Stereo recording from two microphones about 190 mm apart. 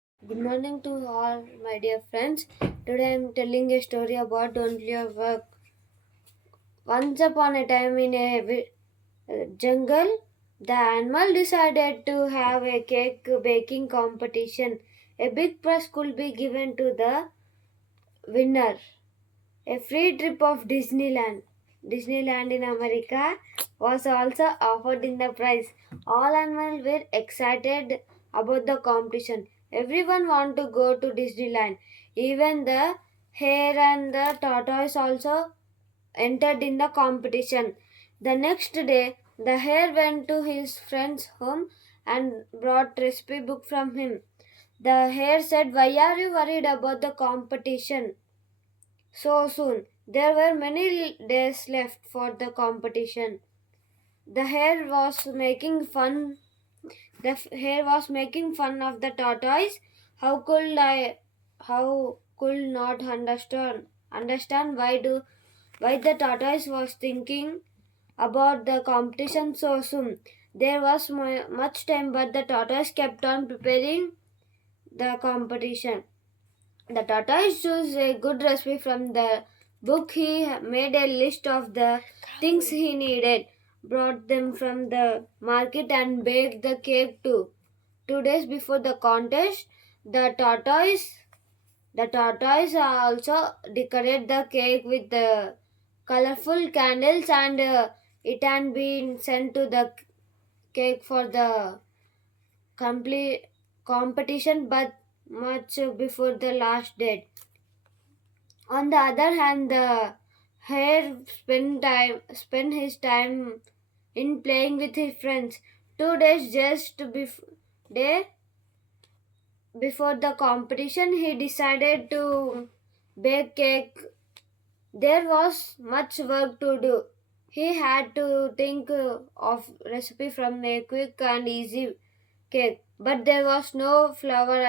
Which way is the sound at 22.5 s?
20° left (ahead or behind).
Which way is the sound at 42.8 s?
20° left (ahead or behind).